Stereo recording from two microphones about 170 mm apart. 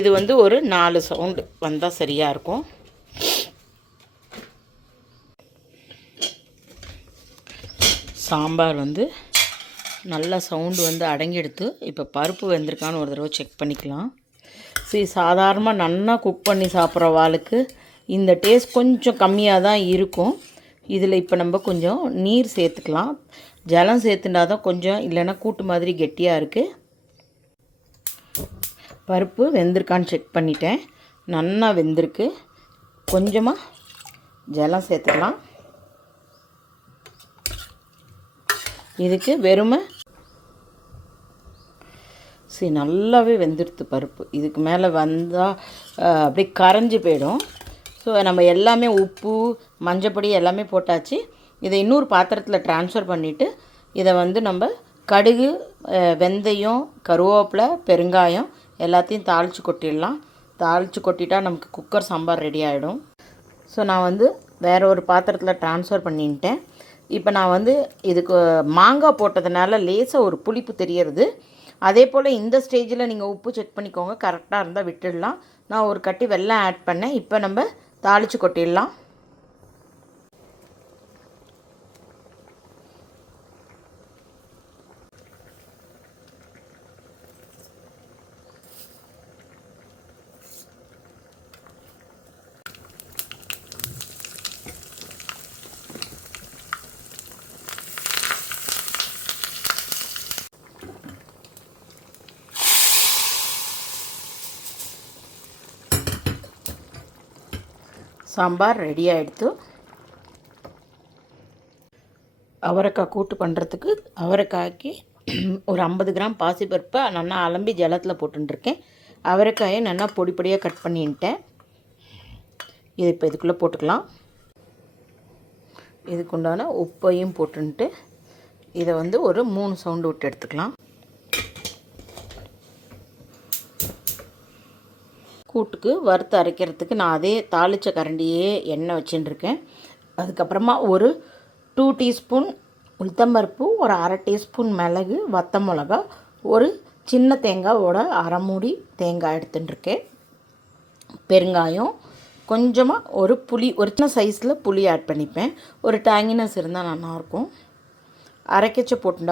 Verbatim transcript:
இது வந்து ஒரு நாலு சவுண்டு வந்தால் சரியாக இருக்கும். சாம்பார் வந்து நல்லா சவுண்டு வந்து அடங்கிடுத்து. இப்போ பருப்பு வெந்திருக்கான்னு ஒரு தடவை செக் பண்ணிக்கலாம். சரி, சாதாரணமாக நல்லா குக் பண்ணி சாப்பிட்ற வாளுக்கு இந்த டேஸ்ட் கொஞ்சம் கம்மியாக தான் இருக்கும். இதில் இப்போ நம்ம கொஞ்சம் நீர் சேர்த்துக்கலாம். ஜலம் சேர்த்துனா தான் கொஞ்சம், இல்லைன்னா கூட்டு மாதிரி கெட்டியாக இருக்குது. பருப்பு வெந்திருக்கான்னு செக் பண்ணிட்டேன். நல்லா வெந்திருக்கு. கொஞ்சமாக ஜலம் சேர்த்துக்கலாம். இதுக்கு வெறுமை சரி நல்லாவே வெந்துடுத்து பருப்பு. இதுக்கு மேலே வந்தால் அப்படியே கரைஞ்சி போயிடும். ஸோ நம்ம எல்லாமே உப்பு மஞ்சப்பொடி எல்லாமே போட்டாச்சு. இதை இன்னொரு பாத்திரத்தில் ட்ரான்ஸ்ஃபர் பண்ணிவிட்டு இதை வந்து நம்ம கடுகு, வெந்தயம், கருவேப்பிலை, பெருங்காயம் எல்லாத்தையும் தாளித்து கொட்டிடலாம். தாளித்து கொட்டிட்டா நமக்கு குக்கர் சாம்பார் ரெடி ஆகிடும். ஸோ நான் வந்து வேறு ஒரு பாத்திரத்தில் ட்ரான்ஸ்ஃபர் பண்ணிட்டேன். இப்போ நான் வந்து இதுக்கு மாங்காய் போட்டதுனால லேசாக ஒரு புளிப்பு தெரியறது. அதே போல் இந்த ஸ்டேஜில் நீங்கள் உப்பு செக் பண்ணிக்கோங்க, கரெக்டாக இருந்தால் விட்டுடலாம். நான் ஒரு கட்டி வெல்லம் ஆட் பண்ணேன். இப்போ நம்ம தாளித்து கொட்டிடலாம். சாம்பார் ரெடி ஆகிடுத்து. அவரைக்காய் கூட்டு பண்ணுறதுக்கு அவரைக்காய்க்கு ஒரு ஐம்பது கிராம் பாசிப்பருப்பை நல்லா அலம்பி ஜலத்தில் போட்டுருக்கேன். அவரைக்காயை நல்லா பொடி பொடியாக கட் பண்ணிட்டேன். இது இப்போ இதுக்குள்ளே போட்டுக்கலாம். இதுக்கு உண்டான உப்பையும் போட்டுன்ட்டு இதை வந்து ஒரு மூணு சவுண்டு விட்டு எடுத்துக்கலாம். கூட்டுக்கு வறுத்து அரைக்கிறதுக்கு நான் அதே தாளித்த கரண்டியே எண்ணெய் வச்சுட்டுருக்கேன். அதுக்கப்புறமா ஒரு டூ டீஸ்பூன் உளுத்தம்பருப்பு, ஒரு அரை டீஸ்பூன் மிளகு, வத்த மிளகா, ஒரு சின்ன தேங்காயோட அரை மூடி தேங்காய் எடுத்துட்டுருக்கேன். பெருங்காயம், கொஞ்சமாக ஒரு புளி, ஒரு சின்ன சைஸில் புளி ஆட் பண்ணிப்பேன். ஒரு டேங்கினஸ் இருந்தால் நல்லாயிருக்கும். அரைக்கச்ச போட்டுண்டா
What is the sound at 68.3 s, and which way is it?
A woman's voice, 5° left (ahead or behind).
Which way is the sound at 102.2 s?
10° left (ahead or behind).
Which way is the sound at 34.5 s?
15° right (ahead or behind).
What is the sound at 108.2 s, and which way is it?
A woman's voice, 5° right (ahead or behind).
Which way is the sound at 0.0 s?
5° left (ahead or behind).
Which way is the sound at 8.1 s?
10° left (ahead or behind).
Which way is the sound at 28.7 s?
5° left (ahead or behind).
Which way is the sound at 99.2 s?
15° left (ahead or behind).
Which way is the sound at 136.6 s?
Centre (ahead or behind).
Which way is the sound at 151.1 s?
5° right (ahead or behind).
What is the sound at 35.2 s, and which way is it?
Speech, centre (ahead or behind).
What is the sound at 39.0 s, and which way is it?
Speech, centre (ahead or behind).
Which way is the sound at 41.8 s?
5° left (ahead or behind).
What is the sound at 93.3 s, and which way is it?
Crumpling, 15° left (ahead or behind).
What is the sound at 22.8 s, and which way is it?
Speech, centre (ahead or behind).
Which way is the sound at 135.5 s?
Centre (ahead or behind).